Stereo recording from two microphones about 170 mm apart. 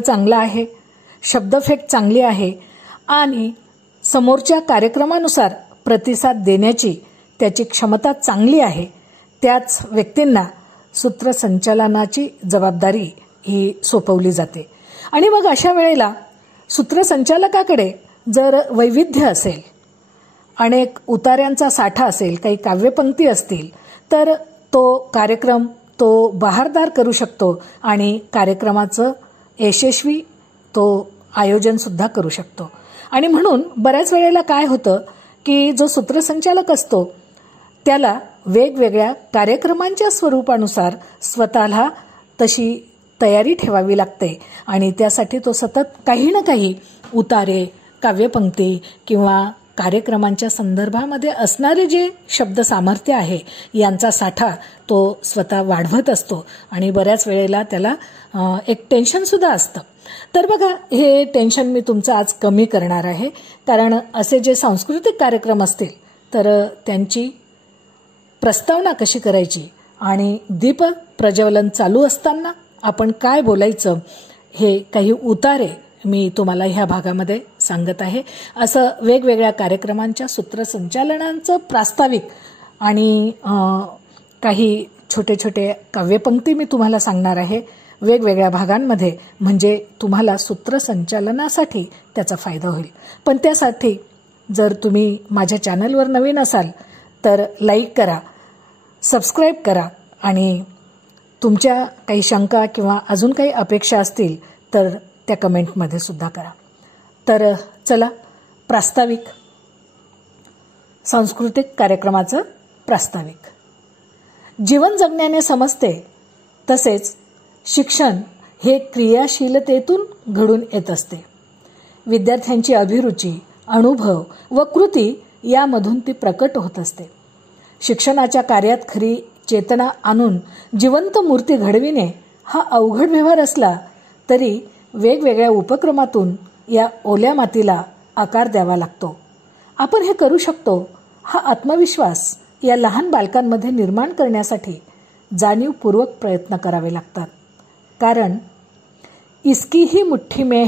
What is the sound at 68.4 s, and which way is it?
A woman's voice, 30° left (ahead or behind).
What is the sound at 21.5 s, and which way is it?
A woman's voice, 15° left (ahead or behind).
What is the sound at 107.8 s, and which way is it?
A woman's voice, 20° left (ahead or behind).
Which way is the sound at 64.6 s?
30° left (ahead or behind).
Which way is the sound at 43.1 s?
15° left (ahead or behind).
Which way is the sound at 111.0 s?
20° left (ahead or behind).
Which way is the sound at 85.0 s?
20° left (ahead or behind).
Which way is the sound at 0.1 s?
15° left (ahead or behind).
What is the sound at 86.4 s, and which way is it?
A woman's voice, 20° left (ahead or behind).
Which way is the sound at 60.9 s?
25° left (ahead or behind).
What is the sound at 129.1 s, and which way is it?
A woman's voice, 20° left (ahead or behind).